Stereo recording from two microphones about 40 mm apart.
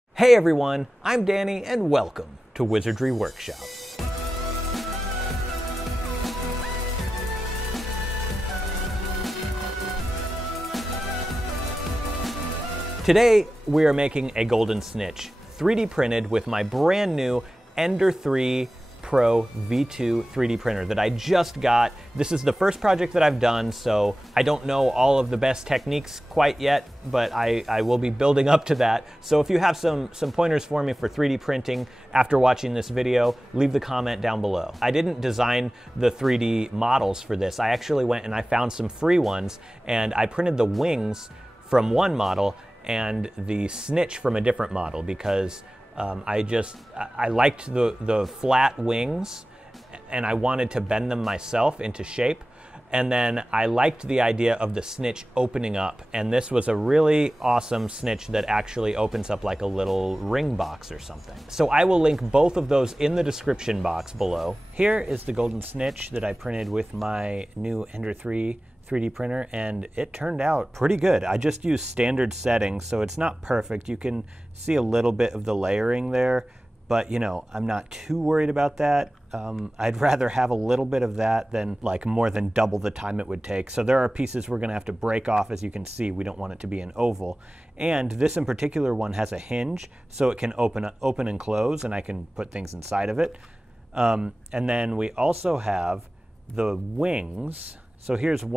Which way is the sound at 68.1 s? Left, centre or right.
Right.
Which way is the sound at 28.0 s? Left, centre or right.
Right.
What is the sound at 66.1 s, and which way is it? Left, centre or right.
Speech, right.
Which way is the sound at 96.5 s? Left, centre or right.
Centre.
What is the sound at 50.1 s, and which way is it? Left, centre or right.
Speech, right.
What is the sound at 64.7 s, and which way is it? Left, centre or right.
Speech, right.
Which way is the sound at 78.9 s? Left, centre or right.
Centre.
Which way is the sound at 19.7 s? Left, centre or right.
Centre.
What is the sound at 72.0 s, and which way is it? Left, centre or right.
Speech, right.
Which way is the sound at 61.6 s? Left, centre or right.
Centre.